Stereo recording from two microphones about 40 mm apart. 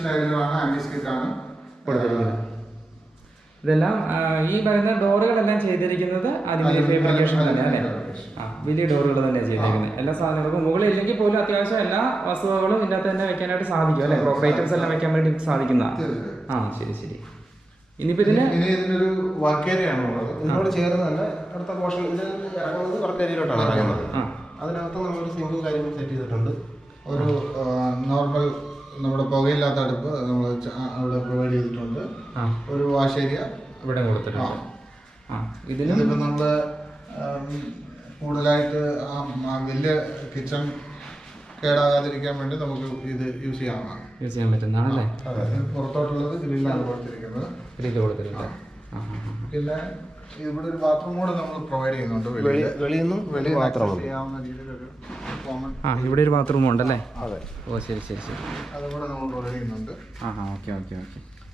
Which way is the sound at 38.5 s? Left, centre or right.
Left.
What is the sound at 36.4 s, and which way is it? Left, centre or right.
A man's voice, left.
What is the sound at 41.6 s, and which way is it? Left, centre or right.
A man's voice, centre.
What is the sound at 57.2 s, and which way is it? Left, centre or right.
A man's voice, centre.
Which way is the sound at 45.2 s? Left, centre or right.
Centre.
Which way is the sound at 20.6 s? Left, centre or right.
Centre.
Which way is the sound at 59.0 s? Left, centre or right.
Left.